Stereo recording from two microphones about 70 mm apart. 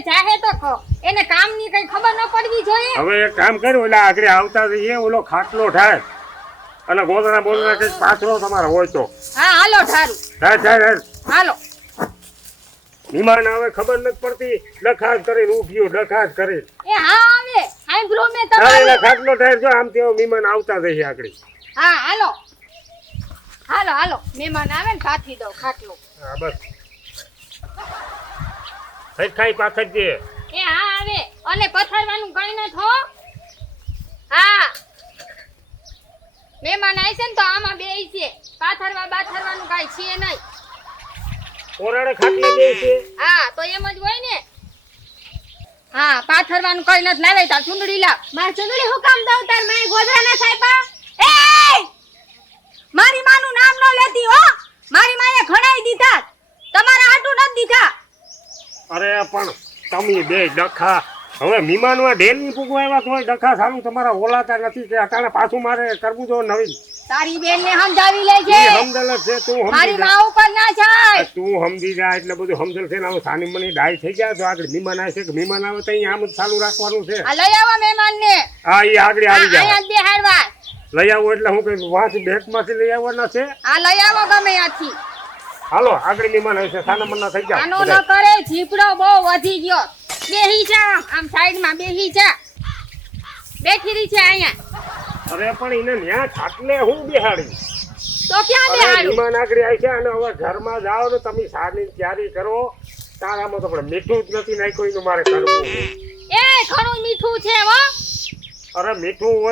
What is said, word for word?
ચાહે તો ખો એને કામની કઈ ખબર ન પડવી જોઈએ. હવે એક કામ કર્યું એટલે આગળ આવતા જઈએ ઓલો ખાટલો ઠાર અને ગોદરા બોદરા કઈક પાથરો તમારે હોય તો. હા હાલો ઠારું. હા ઠાર હાલો. વિમાન આવે ખબર નથી પડતી લખાસ કરીને ઉભ્યો લખાસ કરી. એ હા આવે સાંભળો મે તમારે ખાટલો ઠાર જો આમ તેઓ વિમાન આવતા જઈએ આગળ. હા હાલો હાલો હાલો મહેમાન આવે ને પાથી દો ખાટલો. હા બસ થઈ ખાઈ પાથર દે. એ હા આવે અને પથારવાનું કઈ ન થો. હા મહેમાન આવી છે ને તો આમાં બેહી છે પાથરવા બાથરવાનું કઈ છે નહીં. ઓરાડે ખાટલે બેહી છે. હા તો એમ જ હોય ને. હા પાથરવાનું કઈ નથી લાવે તાર ચુંદડી લાવ. માર ચુંદડી હું કામ દઉં તાર માય ગોધરા ના થાય પા. એ મારી માનું નામ ન લેતી હો. મારી માએ ઘણાઈ દીધા તમારા આટું ન દીધા. અરે પણ તમે બે ડખા હવે મીમાનવા ડેલી પૂગવા આવ્યા તોય ડખા સારું તમારા ઓલાતા નથી કે અટાણે પાછું મારે કરવું જો નવીન. તારી બેન ને સમજાવી લેજે. સમજલ છે તું સમજી મારી માં ઉપર ના જાય. તું સમજી જા એટલે બધું સમજલ છે ને હવે સાની મની ડાય થઈ ગયા તો આગળ મીમાન આવે છે કે મીમાન આવે તો અહીં આમ જ ચાલુ રાખવાનું છે. આ લઈ આવો મહેમાન ને. હા ઈ આગળ આવી જાવ. અહીંયા જ બેહાડવા. લઈ આવો એટલે હું કઈ વાંચ બેગમાંથી લઈ આવવાના છે. આ લઈ આવો ગમે આથી. હાલો આગળ મહેમાન આવે છે સાના મના થઈ ગયા. આનો ન કરે જીપડો બહુ વધી ગયો. બેહી જા આમ સાઈડ માં બેહી જા. બેઠી રહી છે અહીંયા. અરે પણ એને ન્યા ખાટલે હું બેહાડી તો ક્યાં બેહાડું. મહેમાન આગળ આવી છે અને હવે ઘરમાં જાઓ ને તમે સાની તૈયારી કરો. તારામાં તો પણ મીઠું જ નથી નાખ્યું એનું મારે કરવું. એ ઘણું મીઠું છે હો. અરે મીઠું હોય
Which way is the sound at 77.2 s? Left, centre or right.
Centre.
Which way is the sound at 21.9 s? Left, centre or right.
Centre.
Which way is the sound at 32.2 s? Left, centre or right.
Centre.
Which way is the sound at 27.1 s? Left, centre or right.
Centre.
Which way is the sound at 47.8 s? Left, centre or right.
Centre.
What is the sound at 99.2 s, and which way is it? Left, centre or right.
Speech, centre.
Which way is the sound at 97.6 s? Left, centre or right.
Right.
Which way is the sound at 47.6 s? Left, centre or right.
Right.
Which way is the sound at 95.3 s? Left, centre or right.
Right.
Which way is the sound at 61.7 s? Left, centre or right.
Centre.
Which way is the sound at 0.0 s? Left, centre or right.
Centre.